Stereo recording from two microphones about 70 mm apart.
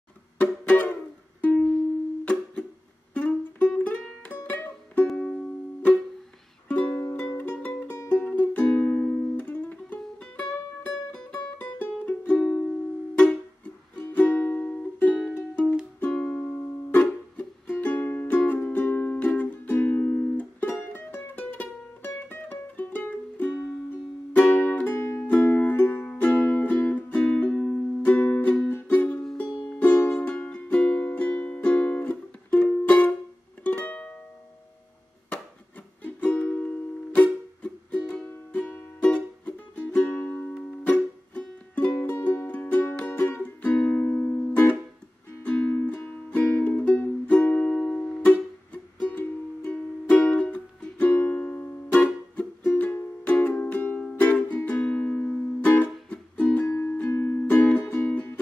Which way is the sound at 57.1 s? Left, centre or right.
Left.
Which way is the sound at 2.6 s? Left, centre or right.
Left.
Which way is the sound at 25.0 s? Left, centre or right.
Left.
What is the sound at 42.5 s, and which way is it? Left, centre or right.
Music, left.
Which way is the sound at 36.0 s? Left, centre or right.
Left.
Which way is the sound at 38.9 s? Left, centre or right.
Left.